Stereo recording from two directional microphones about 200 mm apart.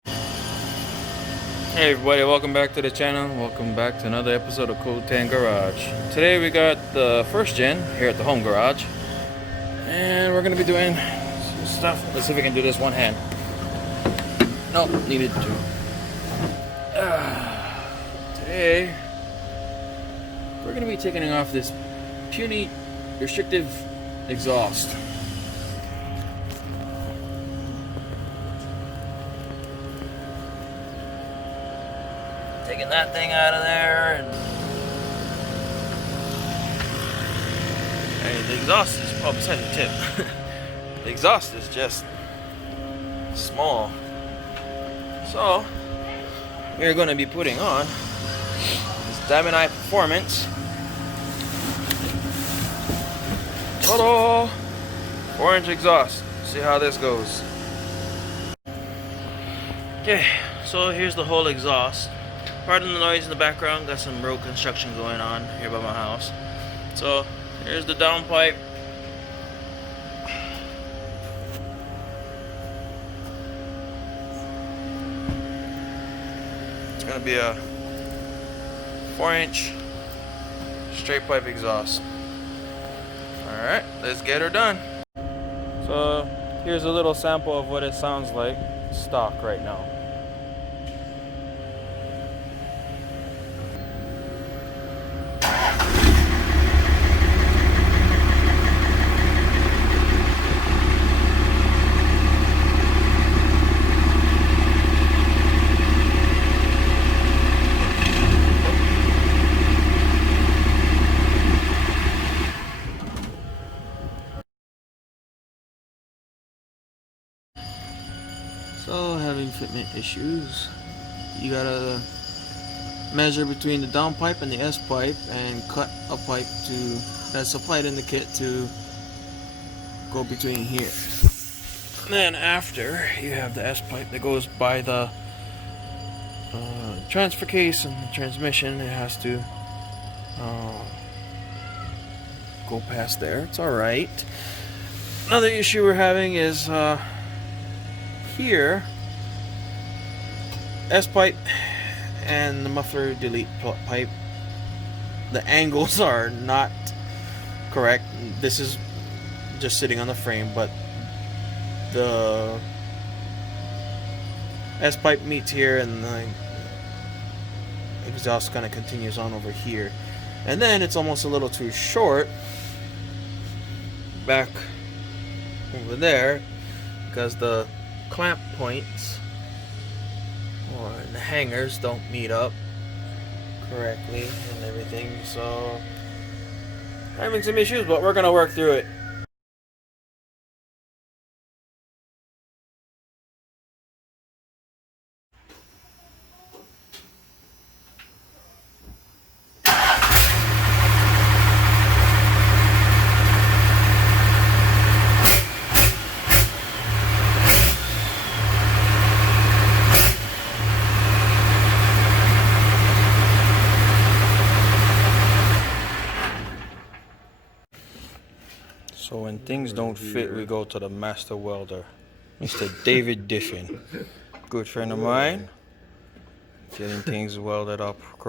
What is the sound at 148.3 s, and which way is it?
Speech, 15° right (ahead or behind).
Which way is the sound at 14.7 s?
10° right (ahead or behind).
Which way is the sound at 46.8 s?
30° right (ahead or behind).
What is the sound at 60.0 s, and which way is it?
Speech, 10° right (ahead or behind).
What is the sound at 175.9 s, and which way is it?
Speech, centre (ahead or behind).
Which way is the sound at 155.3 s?
20° right (ahead or behind).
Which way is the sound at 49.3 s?
Centre (ahead or behind).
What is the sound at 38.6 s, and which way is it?
Vehicle, 5° right (ahead or behind).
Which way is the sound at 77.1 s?
Centre (ahead or behind).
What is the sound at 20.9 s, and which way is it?
Speech, centre (ahead or behind).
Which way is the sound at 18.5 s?
Centre (ahead or behind).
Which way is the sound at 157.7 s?
15° right (ahead or behind).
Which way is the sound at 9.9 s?
20° right (ahead or behind).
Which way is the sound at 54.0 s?
Centre (ahead or behind).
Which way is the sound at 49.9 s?
15° right (ahead or behind).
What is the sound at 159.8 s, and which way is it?
Speech, 20° right (ahead or behind).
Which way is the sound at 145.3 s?
5° right (ahead or behind).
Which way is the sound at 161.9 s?
20° right (ahead or behind).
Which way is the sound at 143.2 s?
20° left (ahead or behind).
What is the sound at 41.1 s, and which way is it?
Speech, 15° right (ahead or behind).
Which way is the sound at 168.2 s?
15° right (ahead or behind).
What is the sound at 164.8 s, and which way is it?
Speech, 20° right (ahead or behind).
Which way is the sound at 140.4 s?
15° left (ahead or behind).